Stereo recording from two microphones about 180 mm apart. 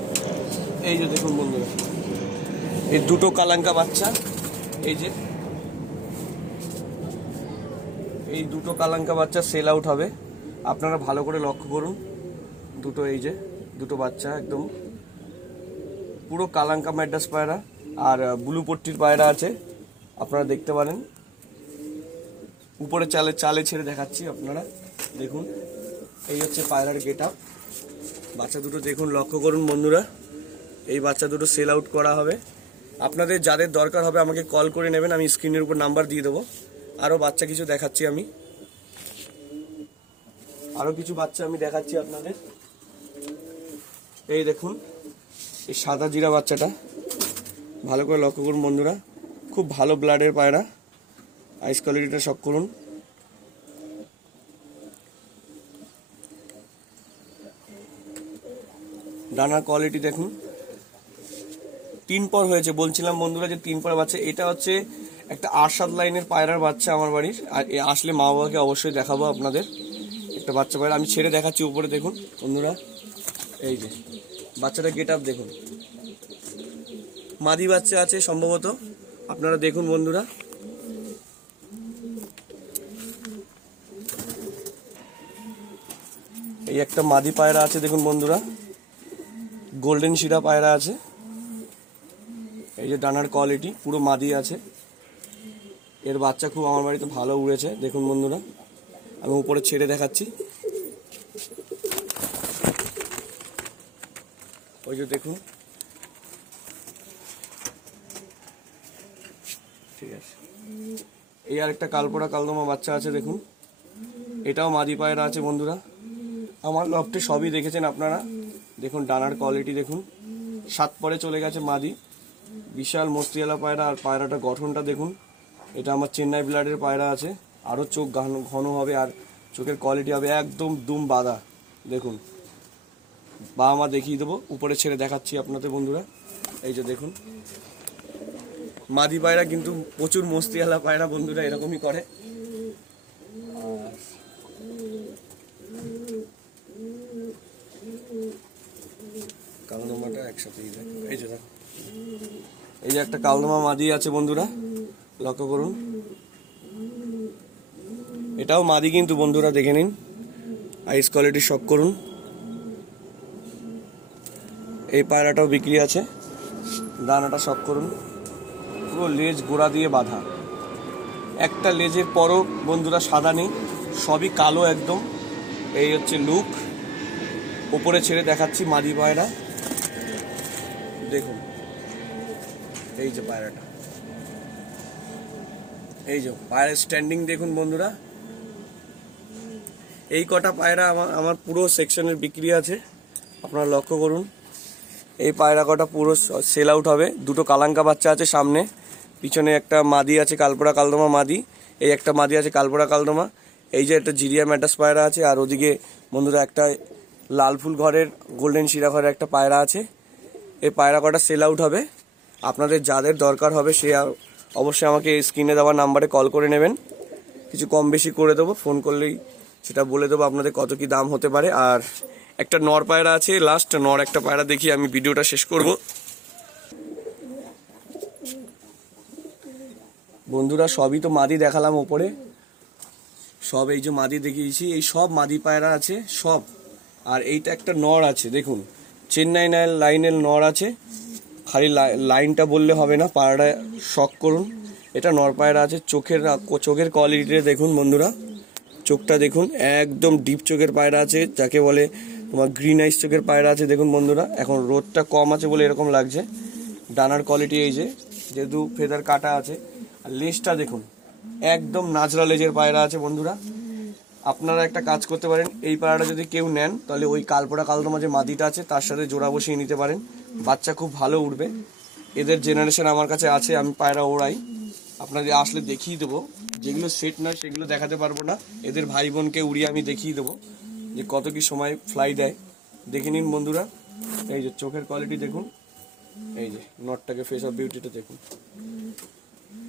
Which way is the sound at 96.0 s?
30° right (ahead or behind).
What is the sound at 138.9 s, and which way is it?
A man's voice, 80° right.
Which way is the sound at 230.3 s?
35° right (ahead or behind).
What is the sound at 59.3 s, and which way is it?
Speech, 40° right (ahead or behind).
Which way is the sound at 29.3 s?
40° right (ahead or behind).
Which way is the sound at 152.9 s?
25° right (ahead or behind).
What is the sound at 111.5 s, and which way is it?
A man's voice, 25° right (ahead or behind).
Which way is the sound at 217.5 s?
25° right (ahead or behind).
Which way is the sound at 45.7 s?
25° right (ahead or behind).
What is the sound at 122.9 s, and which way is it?
A man's voice, 30° right (ahead or behind).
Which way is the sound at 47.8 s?
45° right (ahead or behind).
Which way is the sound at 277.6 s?
50° right (ahead or behind).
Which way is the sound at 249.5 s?
60° right (ahead or behind).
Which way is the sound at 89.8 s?
30° right (ahead or behind).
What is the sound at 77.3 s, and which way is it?
Speech, 70° right (ahead or behind).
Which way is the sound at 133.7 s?
35° right (ahead or behind).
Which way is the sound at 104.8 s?
65° right (ahead or behind).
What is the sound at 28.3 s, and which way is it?
Speech, 70° right (ahead or behind).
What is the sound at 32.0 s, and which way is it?
Speech, 75° right (ahead or behind).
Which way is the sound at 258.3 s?
25° right (ahead or behind).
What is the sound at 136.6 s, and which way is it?
Speech, 80° right.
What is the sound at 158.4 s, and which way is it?
A man's voice, 35° right (ahead or behind).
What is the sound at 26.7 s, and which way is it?
Speech, 45° right (ahead or behind).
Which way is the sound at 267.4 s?
25° right (ahead or behind).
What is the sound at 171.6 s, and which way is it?
A man's voice, 30° right (ahead or behind).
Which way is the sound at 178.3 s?
40° right (ahead or behind).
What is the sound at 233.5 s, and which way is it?
Speech, 75° right (ahead or behind).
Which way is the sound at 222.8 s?
10° right (ahead or behind).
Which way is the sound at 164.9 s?
55° right (ahead or behind).